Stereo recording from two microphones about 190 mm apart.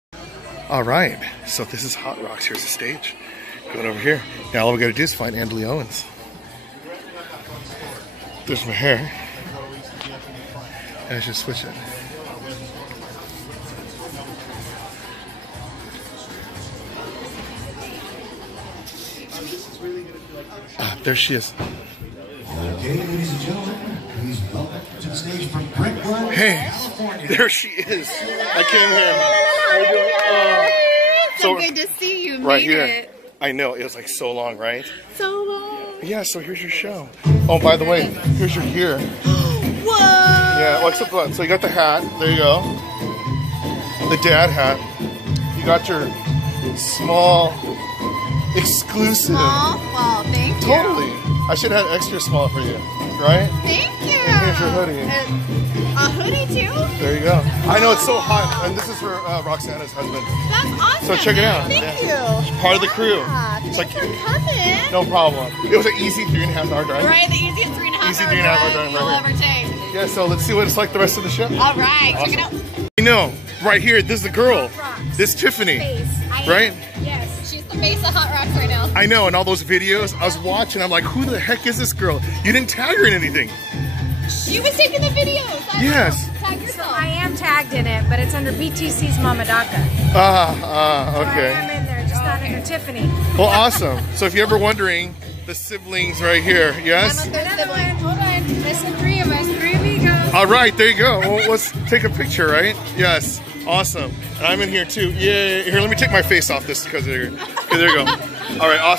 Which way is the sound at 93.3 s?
Centre (ahead or behind).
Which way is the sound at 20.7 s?
30° left (ahead or behind).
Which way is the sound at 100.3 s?
Centre (ahead or behind).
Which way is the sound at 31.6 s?
70° left (ahead or behind).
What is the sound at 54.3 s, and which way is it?
Speech, 25° left (ahead or behind).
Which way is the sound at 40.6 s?
5° right (ahead or behind).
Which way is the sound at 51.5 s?
20° right (ahead or behind).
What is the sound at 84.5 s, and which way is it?
Speech, 35° left (ahead or behind).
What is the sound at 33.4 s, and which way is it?
Speech, 5° right (ahead or behind).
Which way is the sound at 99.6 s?
65° left (ahead or behind).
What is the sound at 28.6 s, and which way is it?
A child's voice, 35° left (ahead or behind).